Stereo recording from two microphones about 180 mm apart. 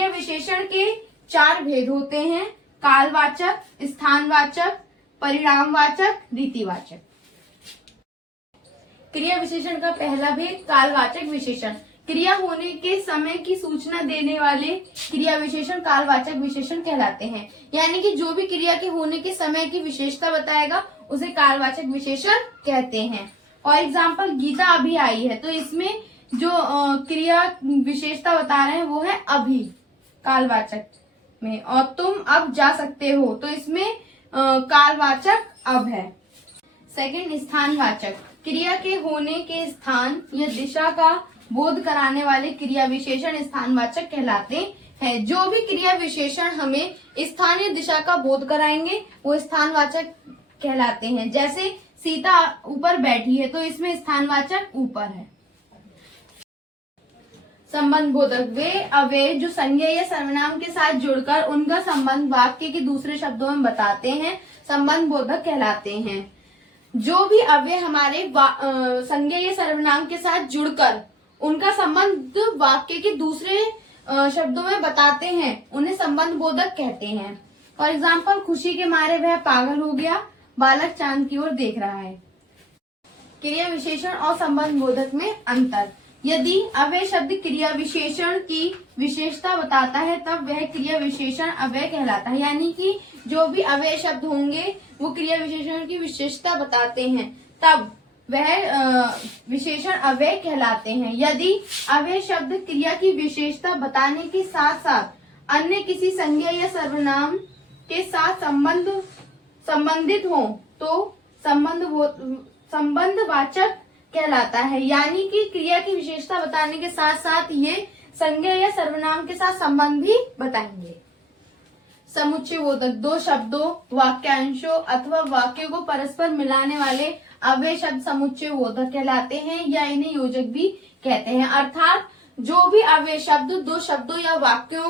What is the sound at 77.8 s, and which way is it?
A woman's voice, 20° right (ahead or behind).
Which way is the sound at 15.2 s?
15° right (ahead or behind).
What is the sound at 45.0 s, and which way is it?
A woman's voice, 15° right (ahead or behind).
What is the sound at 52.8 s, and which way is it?
A woman's voice, 10° right (ahead or behind).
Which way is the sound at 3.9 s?
Centre (ahead or behind).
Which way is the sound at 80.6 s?
15° right (ahead or behind).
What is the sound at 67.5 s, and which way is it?
A woman's voice, 25° right (ahead or behind).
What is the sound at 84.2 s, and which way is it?
A woman's voice, 10° right (ahead or behind).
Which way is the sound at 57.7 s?
20° right (ahead or behind).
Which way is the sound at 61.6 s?
15° right (ahead or behind).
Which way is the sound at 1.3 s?
15° right (ahead or behind).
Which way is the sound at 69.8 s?
30° right (ahead or behind).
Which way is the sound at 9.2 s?
10° right (ahead or behind).